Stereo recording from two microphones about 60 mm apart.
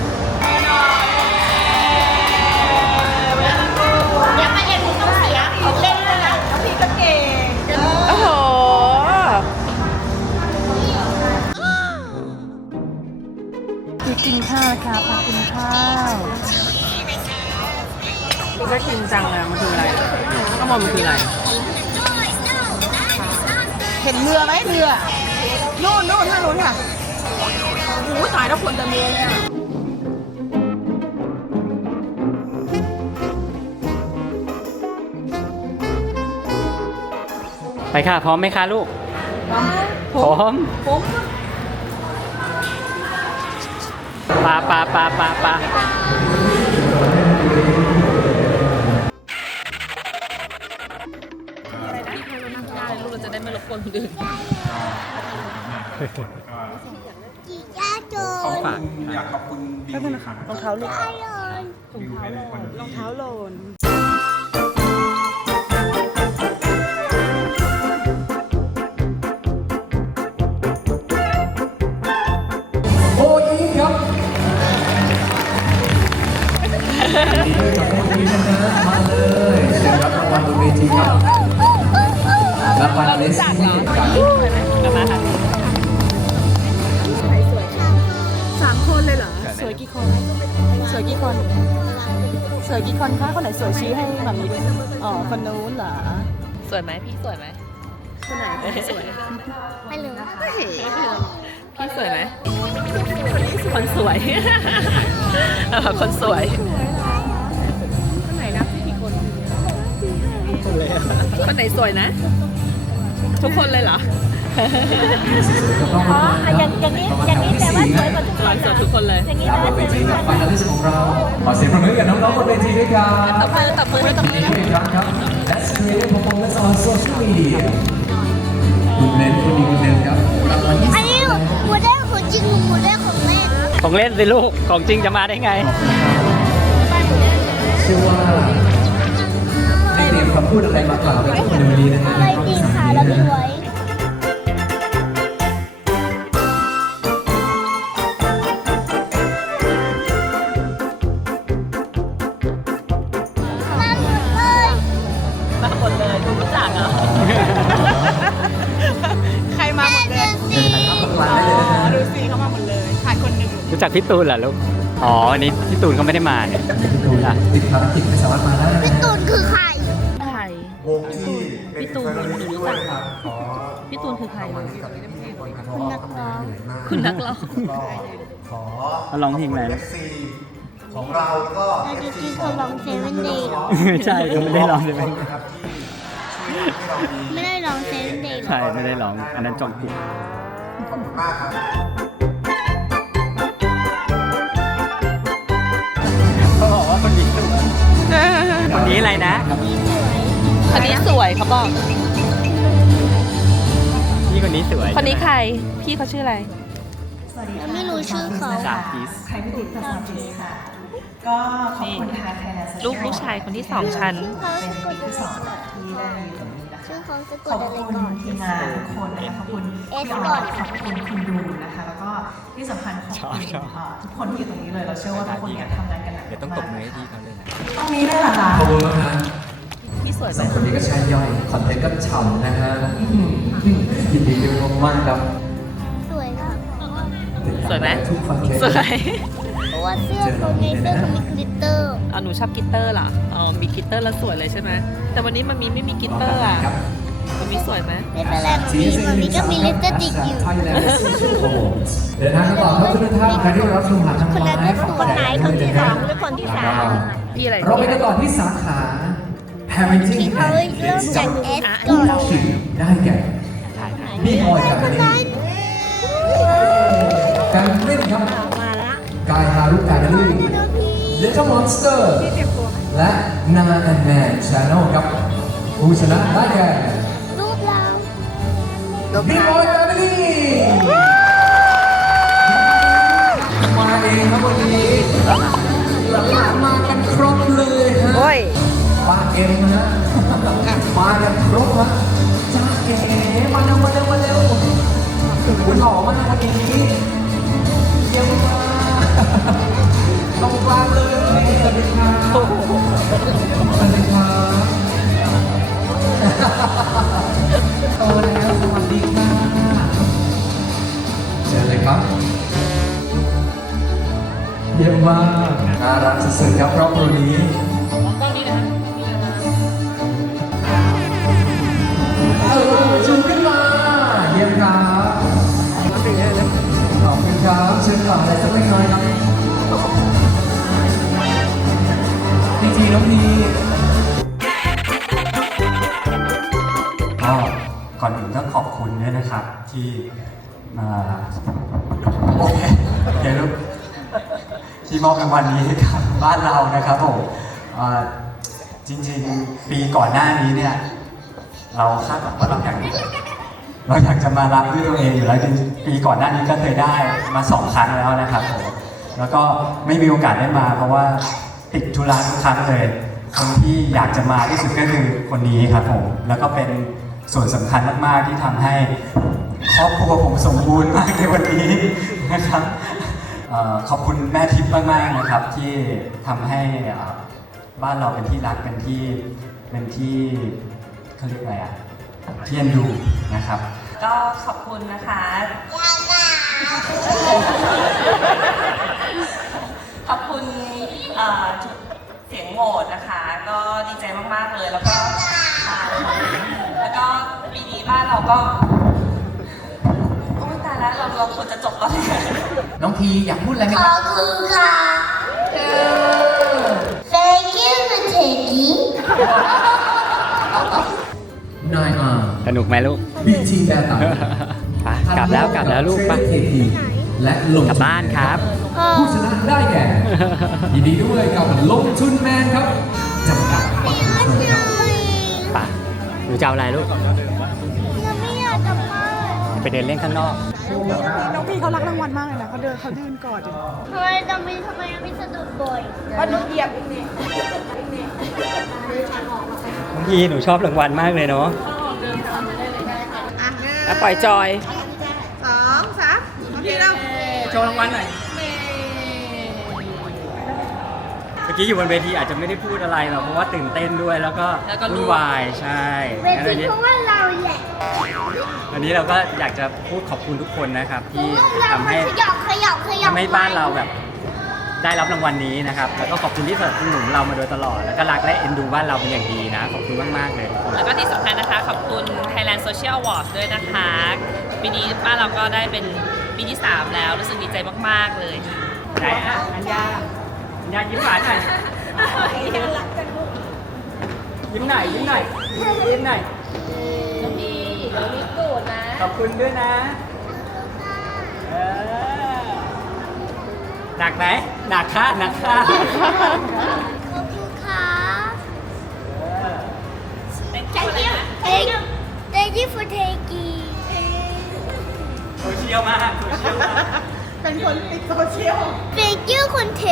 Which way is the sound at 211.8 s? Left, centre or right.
Centre.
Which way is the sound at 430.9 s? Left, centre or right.
Right.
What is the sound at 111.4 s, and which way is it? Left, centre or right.
Speech, left.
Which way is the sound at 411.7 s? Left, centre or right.
Left.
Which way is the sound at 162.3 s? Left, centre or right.
Left.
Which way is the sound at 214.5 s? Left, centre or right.
Centre.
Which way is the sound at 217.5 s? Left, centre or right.
Left.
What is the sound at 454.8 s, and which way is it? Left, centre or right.
Speech, centre.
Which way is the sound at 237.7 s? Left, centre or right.
Centre.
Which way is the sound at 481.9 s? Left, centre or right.
Left.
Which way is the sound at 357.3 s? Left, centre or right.
Centre.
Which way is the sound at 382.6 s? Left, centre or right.
Centre.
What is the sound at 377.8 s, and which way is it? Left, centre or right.
A man's voice, centre.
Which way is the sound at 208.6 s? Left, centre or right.
Centre.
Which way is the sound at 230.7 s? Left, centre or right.
Left.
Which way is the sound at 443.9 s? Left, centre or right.
Centre.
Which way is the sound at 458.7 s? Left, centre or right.
Centre.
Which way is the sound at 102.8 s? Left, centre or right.
Centre.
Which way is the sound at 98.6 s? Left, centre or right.
Left.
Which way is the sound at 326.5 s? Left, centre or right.
Right.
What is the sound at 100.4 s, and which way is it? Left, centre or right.
Speech, left.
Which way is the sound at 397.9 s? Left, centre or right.
Right.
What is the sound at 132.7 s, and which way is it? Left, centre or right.
Music, right.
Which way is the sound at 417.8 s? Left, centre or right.
Centre.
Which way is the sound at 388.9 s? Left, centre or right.
Centre.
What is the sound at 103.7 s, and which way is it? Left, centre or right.
Speech, left.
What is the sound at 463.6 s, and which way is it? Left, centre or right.
Speech, centre.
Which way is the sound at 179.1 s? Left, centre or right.
Right.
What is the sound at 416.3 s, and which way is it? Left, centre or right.
Speech, left.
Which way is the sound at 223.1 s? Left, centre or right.
Right.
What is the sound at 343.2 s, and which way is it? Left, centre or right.
Speech, centre.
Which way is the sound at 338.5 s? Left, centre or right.
Right.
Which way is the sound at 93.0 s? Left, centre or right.
Right.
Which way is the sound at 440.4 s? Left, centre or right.
Centre.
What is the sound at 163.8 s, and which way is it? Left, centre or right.
Speech, right.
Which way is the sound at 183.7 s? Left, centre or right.
Right.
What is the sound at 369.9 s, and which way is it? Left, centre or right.
A man's voice, centre.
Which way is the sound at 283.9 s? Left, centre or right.
Right.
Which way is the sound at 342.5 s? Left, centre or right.
Centre.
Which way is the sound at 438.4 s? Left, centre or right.
Centre.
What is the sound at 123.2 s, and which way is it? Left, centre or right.
Speech, left.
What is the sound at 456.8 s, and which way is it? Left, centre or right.
A child's voice, right.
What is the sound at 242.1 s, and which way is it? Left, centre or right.
Speech, left.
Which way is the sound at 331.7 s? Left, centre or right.
Right.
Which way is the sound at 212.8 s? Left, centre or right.
Centre.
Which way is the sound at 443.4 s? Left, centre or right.
Right.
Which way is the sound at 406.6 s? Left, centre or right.
Right.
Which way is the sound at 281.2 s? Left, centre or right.
Centre.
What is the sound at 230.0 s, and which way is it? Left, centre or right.
Speech, left.